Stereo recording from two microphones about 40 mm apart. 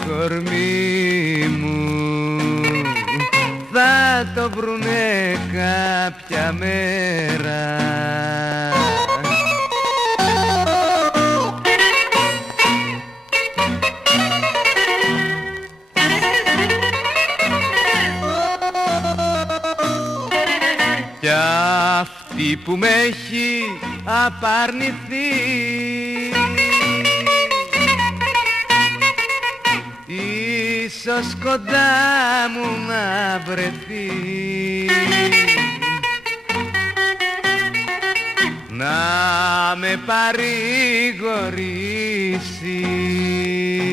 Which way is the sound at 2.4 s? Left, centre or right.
Centre.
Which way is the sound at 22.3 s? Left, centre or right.
Centre.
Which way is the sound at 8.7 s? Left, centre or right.
Centre.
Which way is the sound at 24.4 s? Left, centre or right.
Left.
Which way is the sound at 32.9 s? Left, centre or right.
Centre.